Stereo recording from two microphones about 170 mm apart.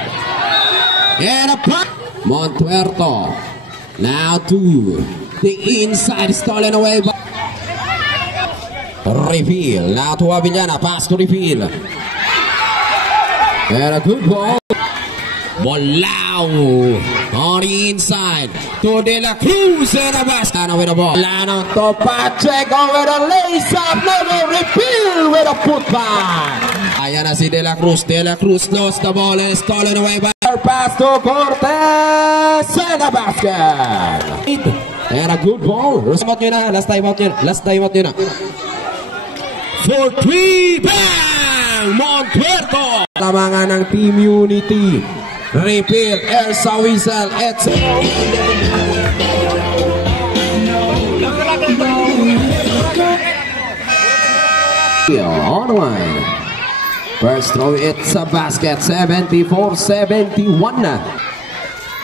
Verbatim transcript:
And a punt. Montuerto. Now to the inside, stolen away by Reveal. Now to Avellana, pass to Reveal. And a good ball. Bolao on the inside to De La Cruz and a pass. Lano with the ball. Lano to Patrick over the lace up. No, Reveal with a putback. Ayan na si De La Cruz. De La Cruz lost the ball and stolen away by pass to Cortez and a basket. And a good ball. Last time out nyo na. Last time out nyo na. Last time out nyo na. For three. Bang! Montuerto. Lamangan ng Team Unity. Repeal. Elsa Whistle. It's on one. First throw, it's a basket. seventy-four seventy-one.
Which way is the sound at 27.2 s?
70° right (ahead or behind).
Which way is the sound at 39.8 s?
90° right.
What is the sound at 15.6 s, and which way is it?
A man's voice, 65° right (ahead or behind).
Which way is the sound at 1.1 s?
75° right (ahead or behind).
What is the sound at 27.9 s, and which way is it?
Music, 90° right.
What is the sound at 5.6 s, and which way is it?
Speech, 90° right.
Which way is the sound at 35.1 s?
30° right (ahead or behind).